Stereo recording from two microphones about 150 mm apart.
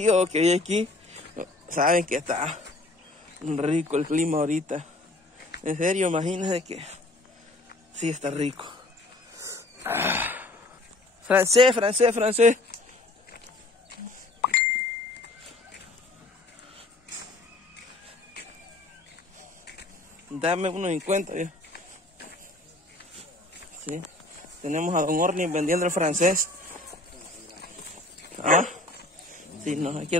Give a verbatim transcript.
Yo que hoy aquí, saben que está rico el clima ahorita. En serio, imagínense que sí está rico. Ah. Francés, francés, francés. Dame uno cincuenta ya. Sí. Tenemos a Don Orni vendiendo el francés. ¿Ah? Sí, no, aquí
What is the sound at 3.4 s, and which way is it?
A man's voice, 50° right (ahead or behind).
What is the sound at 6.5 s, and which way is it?
Speech, 45° right (ahead or behind).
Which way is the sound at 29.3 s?
55° right (ahead or behind).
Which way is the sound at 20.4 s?
45° right (ahead or behind).